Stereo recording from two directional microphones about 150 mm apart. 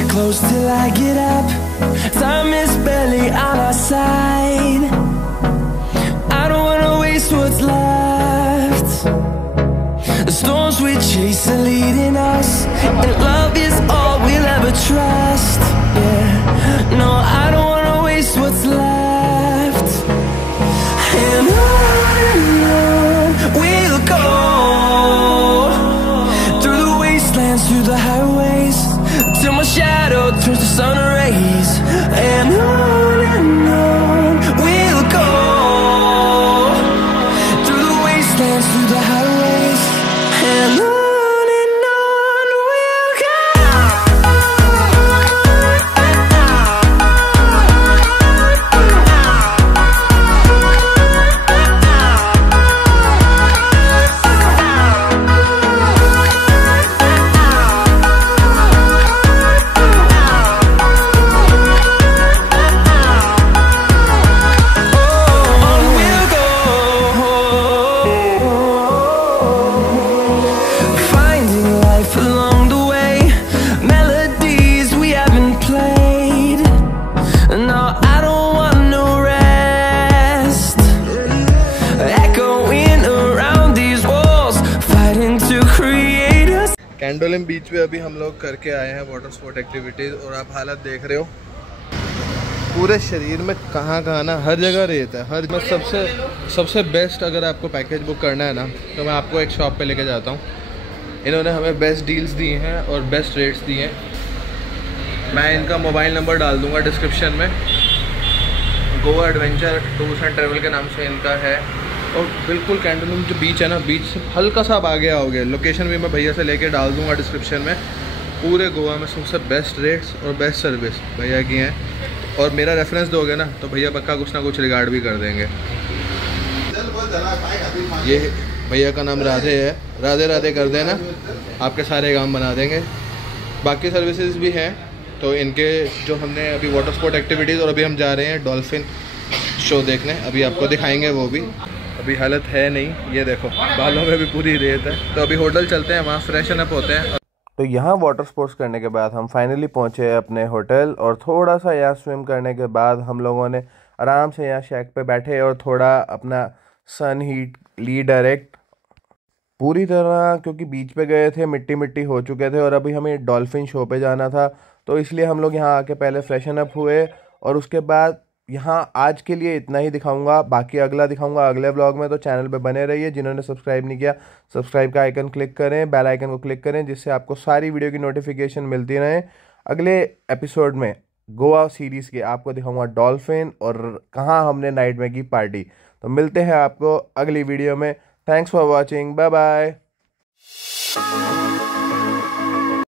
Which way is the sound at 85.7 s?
Centre (ahead or behind).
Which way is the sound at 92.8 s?
15° left (ahead or behind).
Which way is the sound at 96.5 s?
45° left (ahead or behind).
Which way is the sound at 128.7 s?
15° left (ahead or behind).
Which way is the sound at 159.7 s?
Centre (ahead or behind).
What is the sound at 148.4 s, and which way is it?
A man's voice, 5° left (ahead or behind).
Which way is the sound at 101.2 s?
10° left (ahead or behind).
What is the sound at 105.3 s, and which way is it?
Speech, 20° left (ahead or behind).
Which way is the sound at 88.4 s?
5° right (ahead or behind).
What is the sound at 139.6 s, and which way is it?
A man's voice, 20° left (ahead or behind).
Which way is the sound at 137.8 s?
20° left (ahead or behind).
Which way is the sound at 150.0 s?
10° left (ahead or behind).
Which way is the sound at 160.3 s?
10° left (ahead or behind).